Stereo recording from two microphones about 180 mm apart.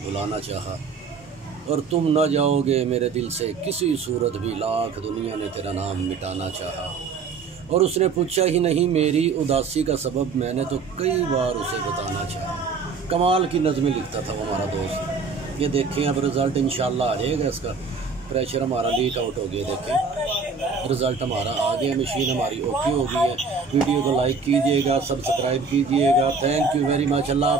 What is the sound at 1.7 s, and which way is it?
Speech, 35° right (ahead or behind).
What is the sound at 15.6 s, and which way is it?
Speech, 30° right (ahead or behind).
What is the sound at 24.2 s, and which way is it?
Speech, 35° right (ahead or behind).